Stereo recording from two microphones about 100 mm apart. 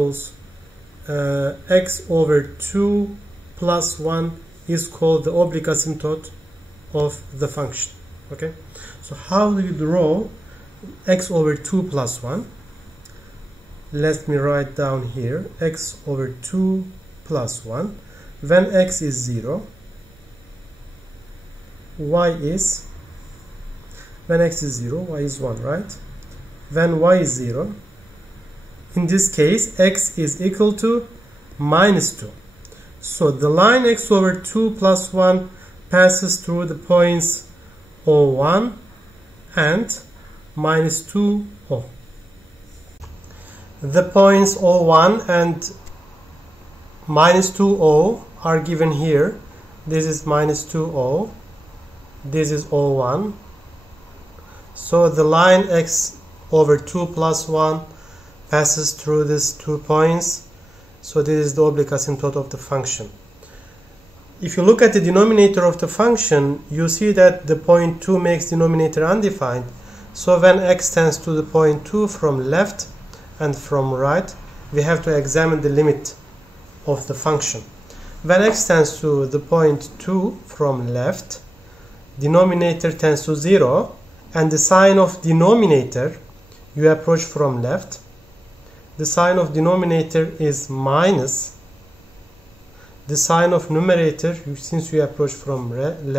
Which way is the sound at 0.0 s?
20° right (ahead or behind).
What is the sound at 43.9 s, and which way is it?
Speech, 20° right (ahead or behind).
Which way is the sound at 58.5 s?
5° right (ahead or behind).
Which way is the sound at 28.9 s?
25° right (ahead or behind).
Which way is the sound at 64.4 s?
10° right (ahead or behind).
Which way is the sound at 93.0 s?
5° left (ahead or behind).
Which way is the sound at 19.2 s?
30° right (ahead or behind).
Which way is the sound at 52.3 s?
15° right (ahead or behind).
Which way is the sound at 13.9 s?
25° right (ahead or behind).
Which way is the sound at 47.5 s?
15° right (ahead or behind).